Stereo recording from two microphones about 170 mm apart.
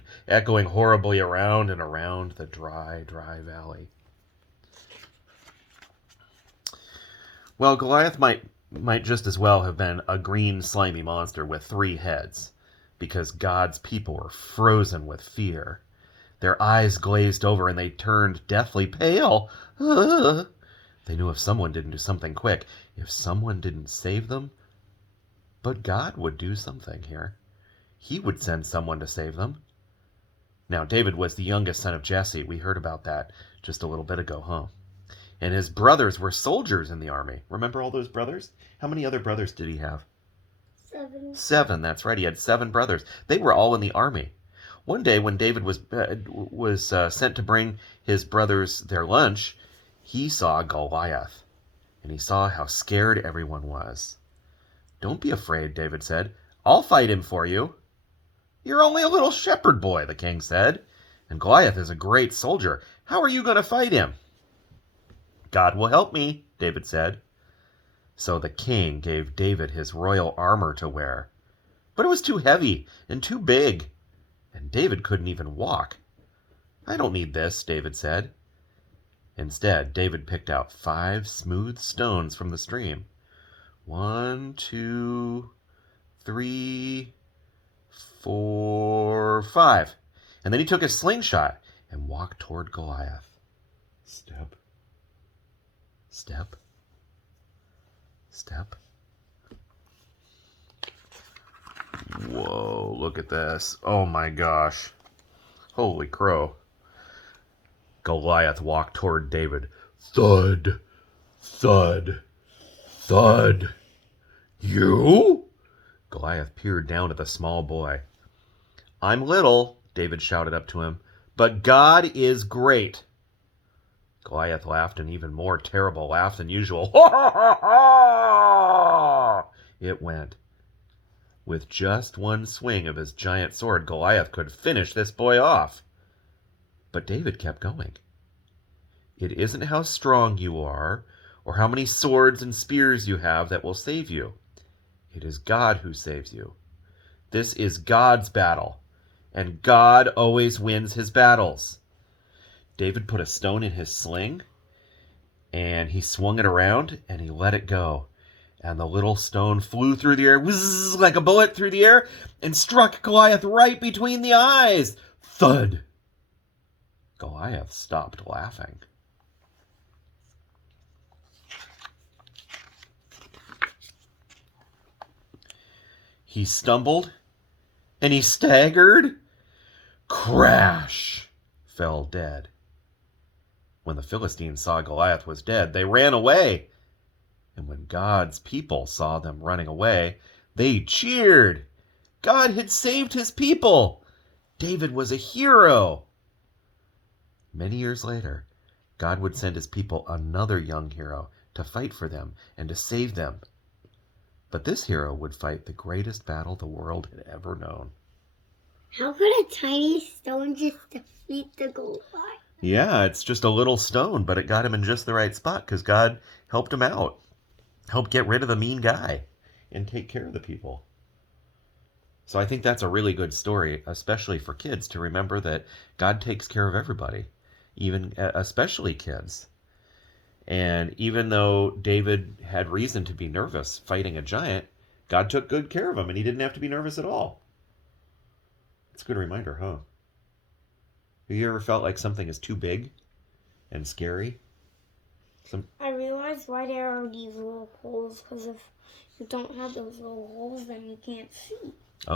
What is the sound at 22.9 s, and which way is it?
Speech, 30° left (ahead or behind).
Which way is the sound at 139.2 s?
25° left (ahead or behind).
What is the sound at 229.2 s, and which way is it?
Speech, 20° left (ahead or behind).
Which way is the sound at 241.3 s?
45° left (ahead or behind).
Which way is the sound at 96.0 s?
35° left (ahead or behind).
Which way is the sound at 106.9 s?
20° left (ahead or behind).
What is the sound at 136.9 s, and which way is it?
Speech, 30° left (ahead or behind).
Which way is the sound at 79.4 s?
25° left (ahead or behind).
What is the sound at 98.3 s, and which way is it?
Speech, 20° left (ahead or behind).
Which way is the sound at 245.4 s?
40° left (ahead or behind).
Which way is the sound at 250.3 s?
50° left (ahead or behind).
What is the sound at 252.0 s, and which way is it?
Speech, 30° left (ahead or behind).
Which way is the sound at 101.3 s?
15° right (ahead or behind).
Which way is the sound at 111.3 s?
35° left (ahead or behind).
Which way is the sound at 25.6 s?
25° left (ahead or behind).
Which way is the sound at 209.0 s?
35° right (ahead or behind).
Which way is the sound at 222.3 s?
40° left (ahead or behind).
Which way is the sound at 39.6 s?
20° left (ahead or behind).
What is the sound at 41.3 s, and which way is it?
Speech, 20° left (ahead or behind).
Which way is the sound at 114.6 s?
30° left (ahead or behind).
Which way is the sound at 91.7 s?
25° left (ahead or behind).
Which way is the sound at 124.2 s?
25° left (ahead or behind).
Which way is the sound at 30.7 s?
25° left (ahead or behind).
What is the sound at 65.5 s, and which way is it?
Speech, 25° left (ahead or behind).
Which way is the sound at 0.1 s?
30° left (ahead or behind).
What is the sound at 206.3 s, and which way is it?
Speech, 25° left (ahead or behind).